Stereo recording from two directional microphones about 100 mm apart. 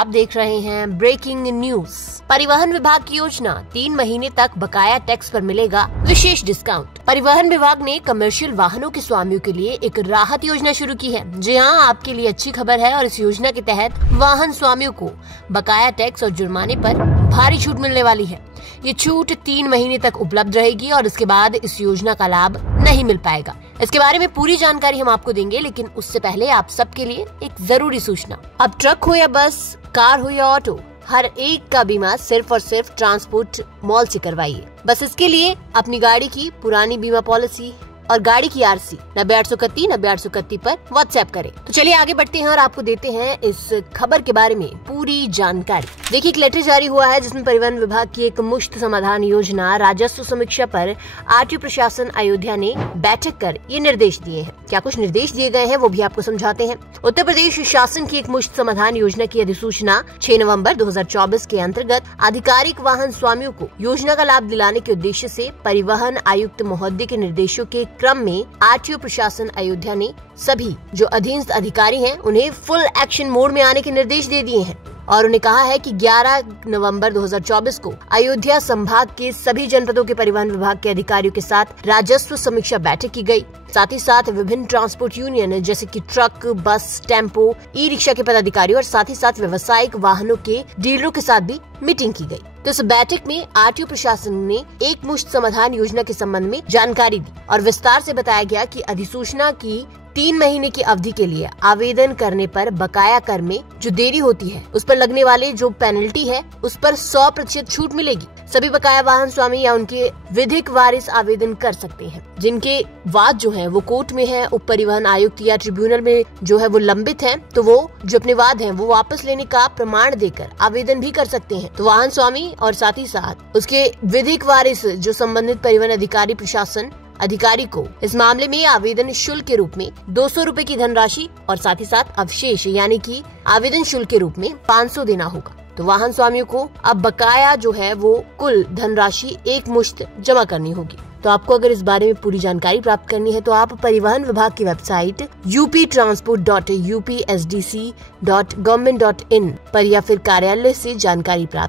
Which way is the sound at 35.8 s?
45° right (ahead or behind).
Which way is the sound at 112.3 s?
50° right (ahead or behind).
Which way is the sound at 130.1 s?
45° right (ahead or behind).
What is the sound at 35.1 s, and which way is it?
Speech, 90° right.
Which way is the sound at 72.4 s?
20° right (ahead or behind).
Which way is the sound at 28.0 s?
50° right (ahead or behind).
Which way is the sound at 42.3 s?
45° right (ahead or behind).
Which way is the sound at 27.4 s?
65° right (ahead or behind).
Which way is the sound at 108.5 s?
45° right (ahead or behind).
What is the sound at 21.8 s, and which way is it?
A woman's voice, 40° right (ahead or behind).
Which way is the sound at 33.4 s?
35° right (ahead or behind).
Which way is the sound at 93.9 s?
35° right (ahead or behind).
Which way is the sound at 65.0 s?
25° right (ahead or behind).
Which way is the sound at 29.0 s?
75° right (ahead or behind).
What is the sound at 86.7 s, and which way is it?
A woman's voice, 35° right (ahead or behind).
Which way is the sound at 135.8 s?
50° right (ahead or behind).